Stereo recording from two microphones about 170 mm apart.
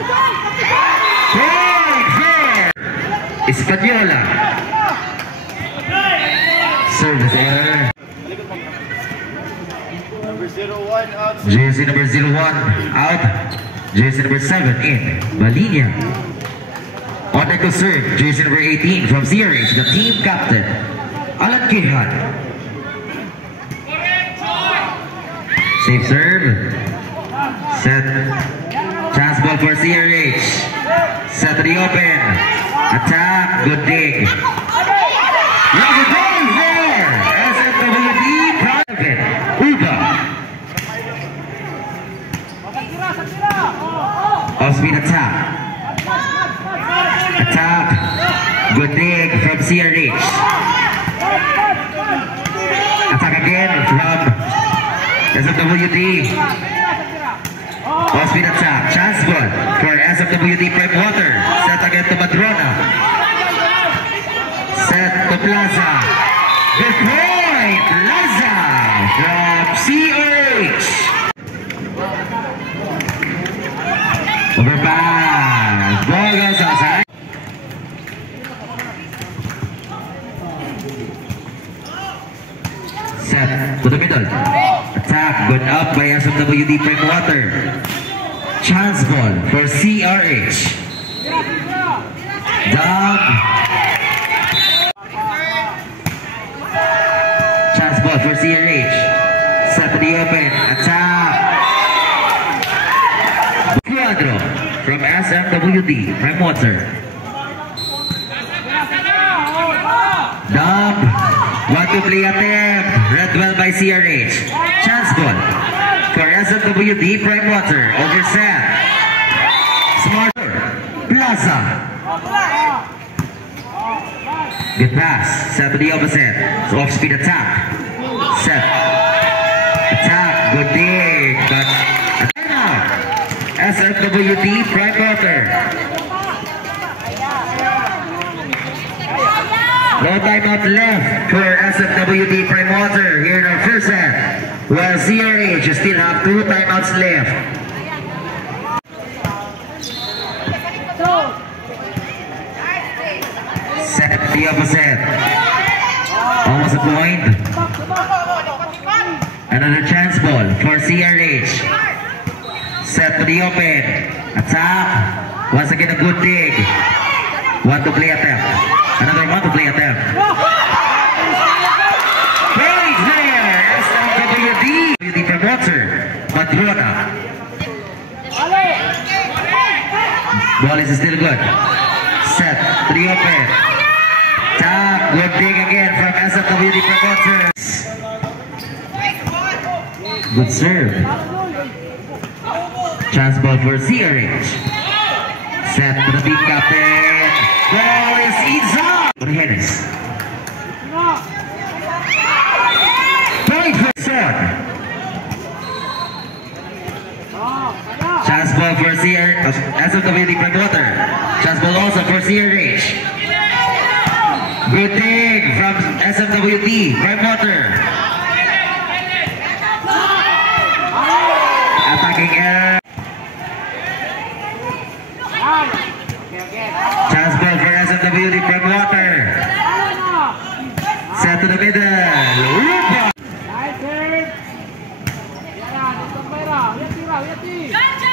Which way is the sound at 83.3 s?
35° left (ahead or behind).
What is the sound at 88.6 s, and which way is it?
A man's voice, 30° left (ahead or behind).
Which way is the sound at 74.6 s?
35° left (ahead or behind).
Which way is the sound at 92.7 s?
30° left (ahead or behind).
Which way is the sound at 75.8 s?
35° left (ahead or behind).